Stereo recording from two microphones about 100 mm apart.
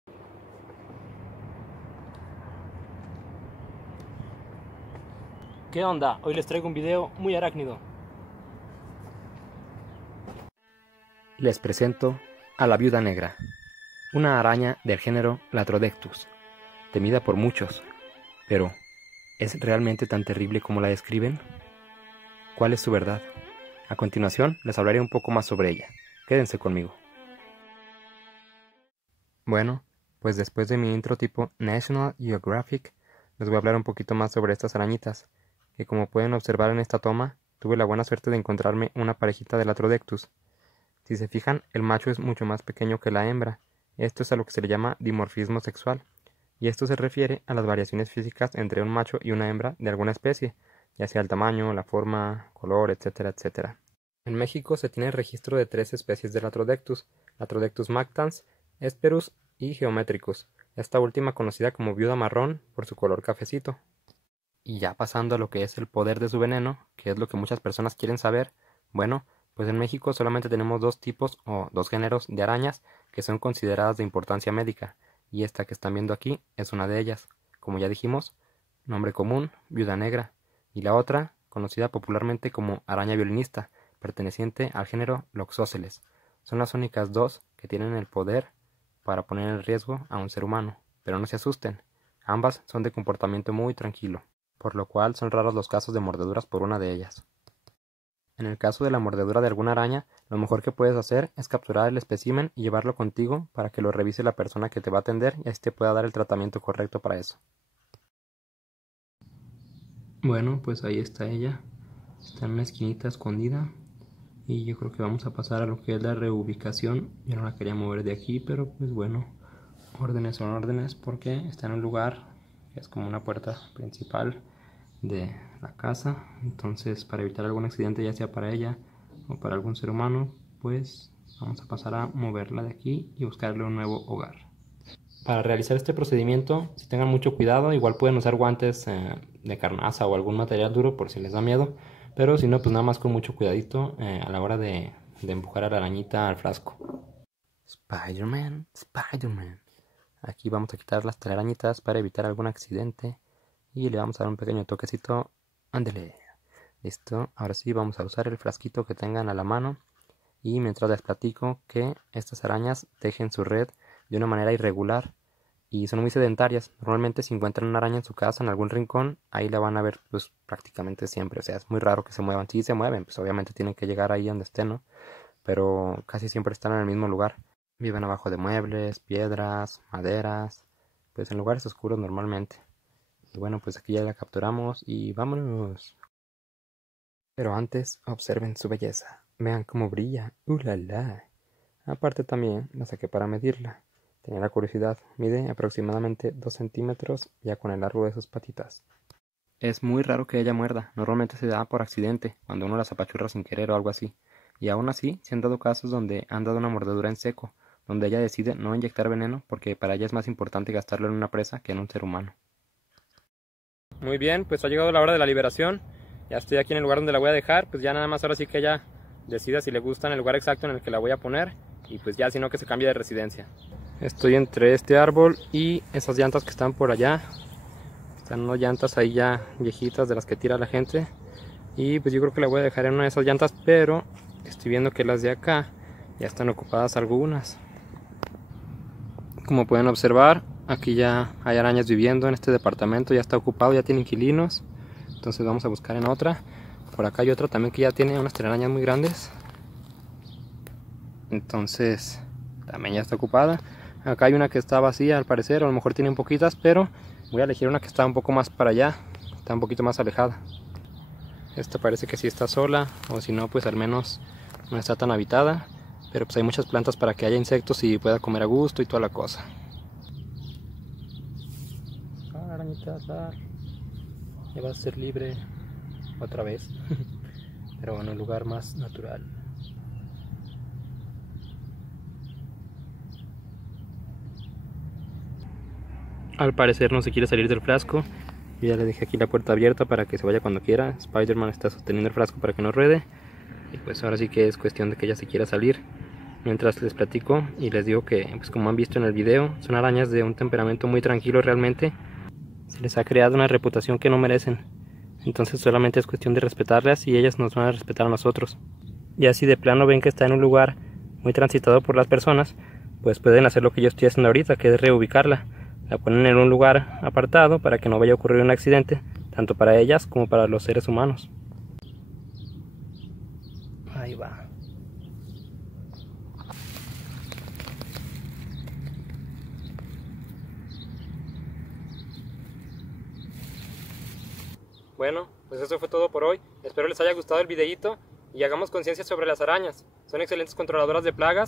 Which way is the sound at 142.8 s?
90° right.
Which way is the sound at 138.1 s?
90° right.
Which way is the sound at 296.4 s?
5° right (ahead or behind).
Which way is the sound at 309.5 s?
10° right (ahead or behind).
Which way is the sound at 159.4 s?
25° right (ahead or behind).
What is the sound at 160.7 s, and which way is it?
Speech, 35° right (ahead or behind).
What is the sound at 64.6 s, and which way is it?
Speech, 30° right (ahead or behind).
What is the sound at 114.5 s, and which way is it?
Speech, centre (ahead or behind).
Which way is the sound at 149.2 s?
25° right (ahead or behind).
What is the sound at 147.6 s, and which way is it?
Speech, 30° right (ahead or behind).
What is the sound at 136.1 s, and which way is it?
Speech, 90° right.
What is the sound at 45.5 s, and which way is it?
Speech, 25° right (ahead or behind).